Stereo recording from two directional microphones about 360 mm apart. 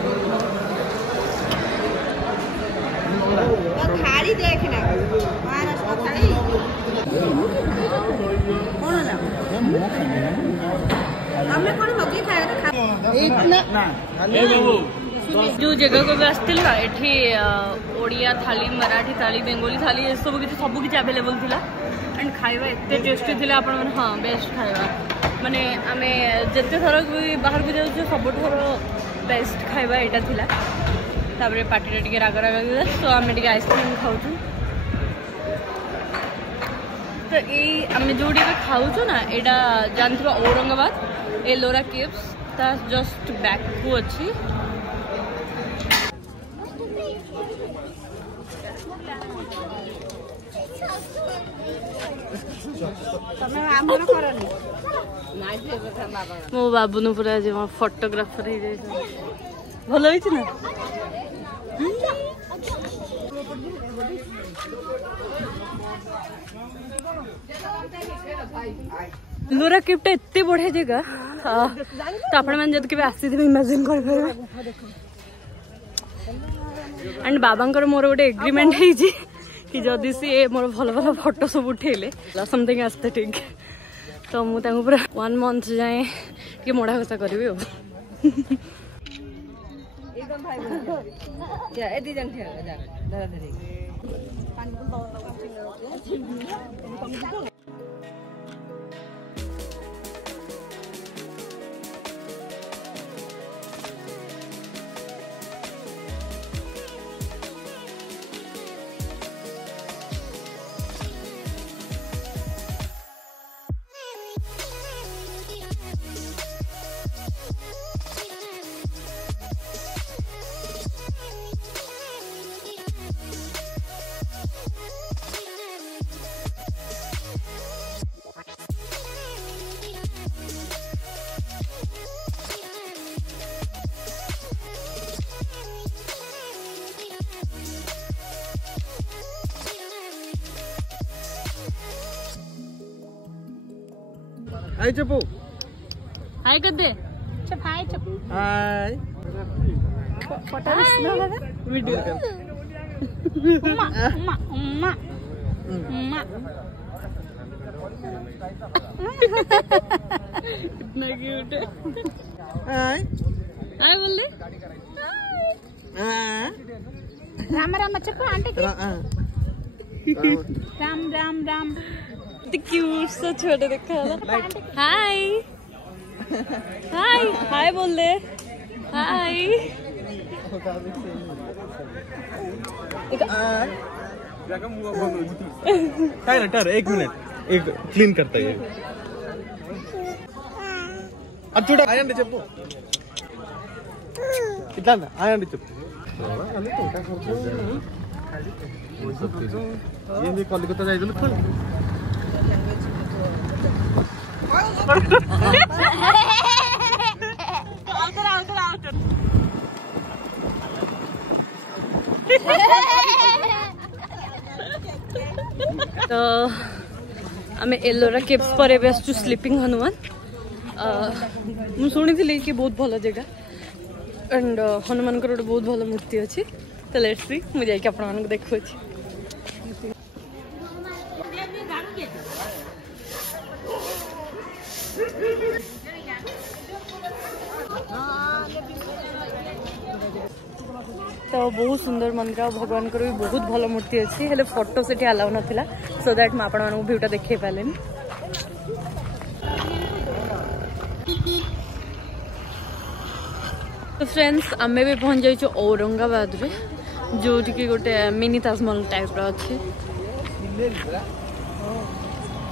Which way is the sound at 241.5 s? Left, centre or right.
Centre.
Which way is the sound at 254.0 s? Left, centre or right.
Centre.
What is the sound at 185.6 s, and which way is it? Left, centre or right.
Speech, centre.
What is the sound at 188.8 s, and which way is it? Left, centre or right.
Chatter, centre.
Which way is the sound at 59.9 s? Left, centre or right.
Centre.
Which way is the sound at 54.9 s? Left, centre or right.
Centre.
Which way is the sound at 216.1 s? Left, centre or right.
Centre.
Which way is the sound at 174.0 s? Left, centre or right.
Centre.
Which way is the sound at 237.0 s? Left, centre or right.
Centre.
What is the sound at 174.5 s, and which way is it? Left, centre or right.
Speech, centre.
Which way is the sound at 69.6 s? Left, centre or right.
Centre.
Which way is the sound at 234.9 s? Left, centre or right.
Centre.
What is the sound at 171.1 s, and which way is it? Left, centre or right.
Speech, centre.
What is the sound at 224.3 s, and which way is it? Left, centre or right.
Speech, centre.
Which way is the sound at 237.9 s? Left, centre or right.
Centre.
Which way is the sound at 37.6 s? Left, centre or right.
Centre.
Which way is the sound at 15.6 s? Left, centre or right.
Centre.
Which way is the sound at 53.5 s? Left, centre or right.
Right.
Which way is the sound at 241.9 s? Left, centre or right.
Centre.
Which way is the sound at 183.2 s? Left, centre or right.
Centre.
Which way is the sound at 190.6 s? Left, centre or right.
Centre.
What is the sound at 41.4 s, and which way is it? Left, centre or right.
A woman's voice, centre.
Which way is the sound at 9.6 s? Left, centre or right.
Centre.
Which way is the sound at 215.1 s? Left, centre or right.
Centre.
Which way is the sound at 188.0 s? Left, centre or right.
Right.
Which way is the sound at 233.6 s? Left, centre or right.
Centre.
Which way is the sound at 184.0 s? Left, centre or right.
Centre.